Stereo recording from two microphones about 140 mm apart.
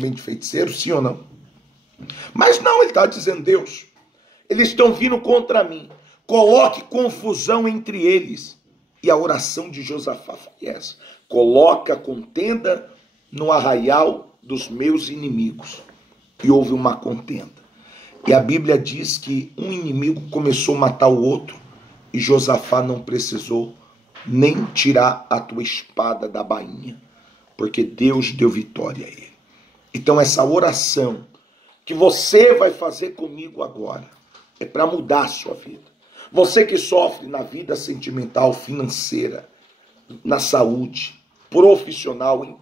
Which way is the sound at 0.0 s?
20° left (ahead or behind).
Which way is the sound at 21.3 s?
20° left (ahead or behind).